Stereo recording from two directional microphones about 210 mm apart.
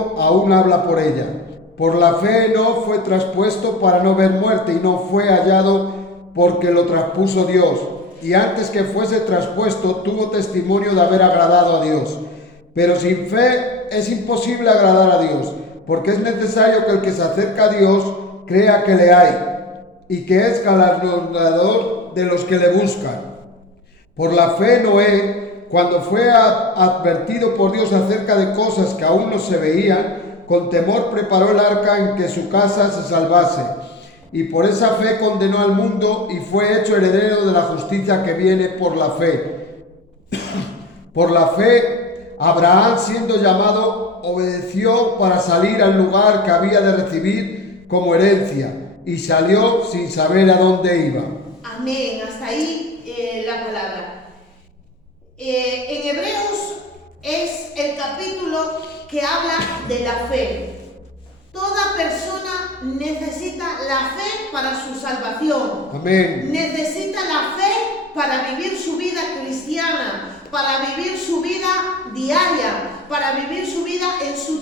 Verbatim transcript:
aún habla por ella. Por la fe Enoc fue traspuesto para no ver muerte, y no fue hallado porque lo traspuso Dios. Y antes que fuese traspuesto, tuvo testimonio de haber agradado a Dios. Pero sin fe es imposible agradar a Dios, porque es necesario que el que se acerca a Dios crea que le hay, y que es galardonador de los que le buscan. Por la fe Noé, cuando fue advertido por Dios acerca de cosas que aún no se veían, con temor preparó el arca en que su casa se salvase. Y por esa fe condenó al mundo y fue hecho heredero de la justicia que viene por la fe. Por la fe, Abraham, siendo llamado, obedeció para salir al lugar que había de recibir como herencia, y salió sin saber a dónde iba. Amén. Hasta ahí eh, la palabra. Eh, en Hebreos es el capítulo que habla de la fe. Toda persona necesita la fe para su salvación. Amén. Necesita la fe para vivir su vida cristiana, para vivir su vida diaria, para vivir su vida en su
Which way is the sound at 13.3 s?
55° left (ahead or behind).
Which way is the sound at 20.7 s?
50° left (ahead or behind).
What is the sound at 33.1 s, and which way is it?
A man's voice, 50° left (ahead or behind).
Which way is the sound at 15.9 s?
50° left (ahead or behind).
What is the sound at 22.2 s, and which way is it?
A man's voice, 50° left (ahead or behind).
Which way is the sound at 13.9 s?
50° left (ahead or behind).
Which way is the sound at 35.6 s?
55° left (ahead or behind).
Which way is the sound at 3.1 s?
50° left (ahead or behind).